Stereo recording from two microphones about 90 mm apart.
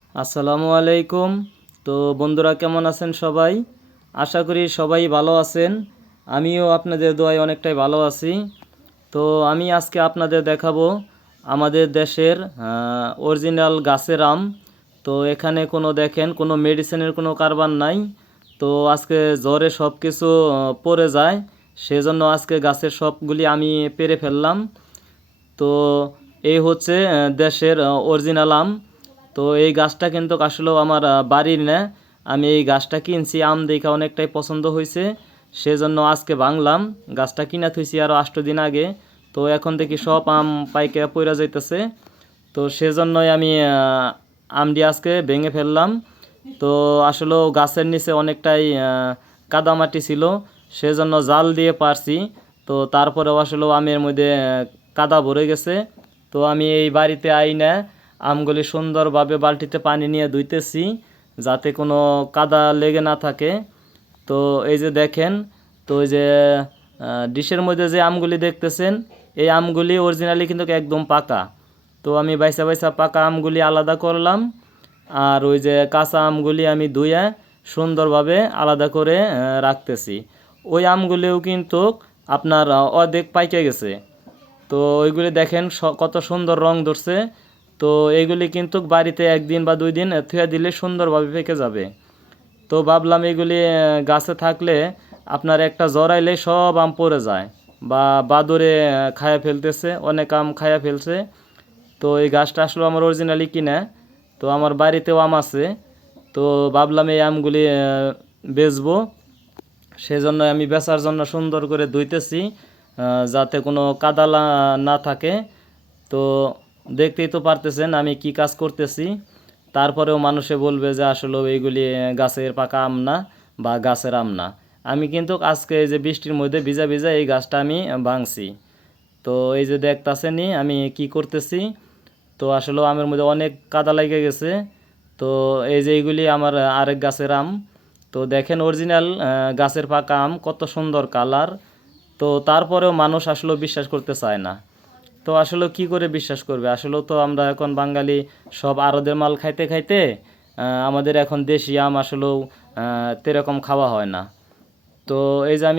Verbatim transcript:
আসসালামু আলাইকুম। তো বন্ধুরা কেমন আছেন সবাই? আশা করি সবাই ভালো আছেন। আমিও আপনাদের দোয়ায় অনেকটাই ভালো আছি। তো আমি আজকে আপনাদের দেখাবো আমাদের দেশের অরিজিনাল গাছের আম। তো এখানে কোনো দেখেন কোনো মেডিসিনের কোনো কারবার নাই। তো আজকে জ্বরে সব কিছু পড়ে যায়, সেজন্য আজকে গাছের সবগুলি আমি পেরে ফেললাম। তো এই হচ্ছে দেশের অরিজিনাল আম। তো এই গাছটা কিন্তু আসলেও আমার বাড়ির না, আমি এই গাছটা কিনছি। আম দেখে অনেকটাই পছন্দ হয়েছে, সেজন্য আজকে ভাঙলাম। গাছটা কিনা থুইছি আরও আষ্ট দিন আগে। তো এখন দেখি সব আম পাইকে পড়ে যাইতেছে, তো সেজন্যই আমি আমটি আজকে ভেঙে ফেললাম। তো আসলেও গাছের নিচে অনেকটাই কাদামাটি ছিল, সেজন্য জাল দিয়ে পারছি। তো তারপরেও আসলেও আমের মধ্যে কাদা ভরে গেছে। তো আমি এই বাড়িতে আই না আমগুলি সুন্দরভাবে বালতিতে পানি নিয়ে ধুইতেছি, যাতে কোনো কাদা লেগে না থাকে। তো এই যে দেখেন, তো এই যে ডিশের মধ্যে যে আমগুলি দেখতেছেন, এই আমগুলি অরিজিনালি কিন্তু একদম পাকা। তো আমি বাইসা বাইসা পাকা আমগুলি আলাদা করলাম, আর ওই যে কাঁচা আমগুলি আমি ধুয়ে সুন্দরভাবে আলাদা করে রাখতেছি। ওই আমগুলিও কিন্তু আপনার অর্ধেক পাইকে গেছে। তো ওইগুলি দেখেন কত সুন্দর রং ধরছে। তো এইগুলি কিন্তু বাড়িতে একদিন বা দুই দিন থুয়ে দিলে সুন্দরভাবে পেকে যাবে। তো ভাবলাম এগুলি গাছে থাকলে আপনার একটা জড়াইলে সব আম পড়ে যায়, বা বাদরে খায়া ফেলতেছে, অনেক আম খায়া ফেলছে। তো এই গাছটা আসলে আমার অরিজিনালি কিনা, তো আমার বাড়িতেও আম আছে। তো ভাবলাম এই আমগুলি বেচবো, সেজন্য আমি বেচার জন্য সুন্দর করে ধুইতেছি, যাতে কোনো কাদা না থাকে। তো দেখতেই তো পারতেছেন আমি কি কাজ করতেছি। তারপরেও মানুষে বলবে যে আসলে এইগুলি গাছের পাকা আম না বা গাছের আম না। আমি কিন্তু আজকে এই যে বৃষ্টির মধ্যে ভিজা ভিজা এই গাছটা আমি ভাঙছি। তো এই যে দেখতাছেনই আমি কি করতেছি। তো আসলে আমের মধ্যে অনেক কাদা লেগে গেছে। তো এই যে এইগুলি আমার আরেক গাছের আম। তো দেখেন অরিজিনাল গাছের পাকা আম, কত সুন্দর কালার। তো তারপরেও মানুষ আসলে বিশ্বাস করতে চায় না। তো আসলে কি করে বিশ্বাস করবে? আসলে তো আমরা এখন বাঙালি সব আড়তের মাল খাইতে খাইতে আমাদের এখন দেশি আম আসলেও তেরকম খাওয়া হয় না। তো এই যে আমি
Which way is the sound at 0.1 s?
25° right (ahead or behind).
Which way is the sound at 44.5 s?
15° right (ahead or behind).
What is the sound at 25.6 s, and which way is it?
Speech, 20° right (ahead or behind).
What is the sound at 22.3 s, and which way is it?
Speech, 20° right (ahead or behind).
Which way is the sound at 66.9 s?
15° right (ahead or behind).